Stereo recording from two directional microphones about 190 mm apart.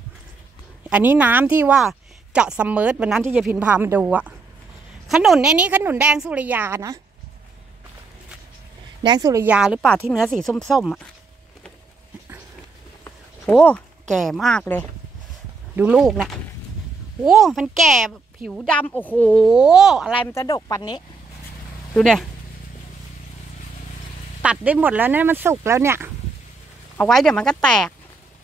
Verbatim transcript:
อันนี้น้ำที่ว่าเจาะซัมเมอร์วันนั้นที่ยายพินพามาดูอะขนุนในนี้ขนุนแดงสุริยานะแดงสุริยาหรือเปล่าที่เนื้อสีส้มๆอะโอ้แก่มากเลยดูลูกนะโอ้มันแก่ผิวดำโอ้โหอะไรมันจะดกปันนี้ดูเนี่ยตัดได้หมดแล้วเนี่ยมันสุกแล้วเนี่ยเอาไว้เดี๋ยวมันก็แตก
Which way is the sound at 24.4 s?
5° right (ahead or behind).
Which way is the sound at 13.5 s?
5° left (ahead or behind).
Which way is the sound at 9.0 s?
20° right (ahead or behind).